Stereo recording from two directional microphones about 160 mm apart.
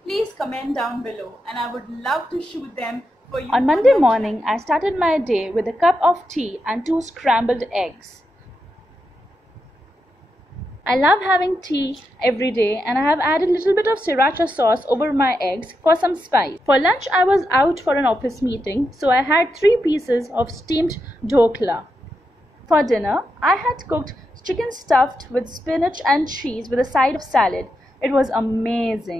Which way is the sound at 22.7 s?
Centre (ahead or behind).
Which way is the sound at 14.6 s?
10° right (ahead or behind).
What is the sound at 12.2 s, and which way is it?
A woman's voice, 90° left.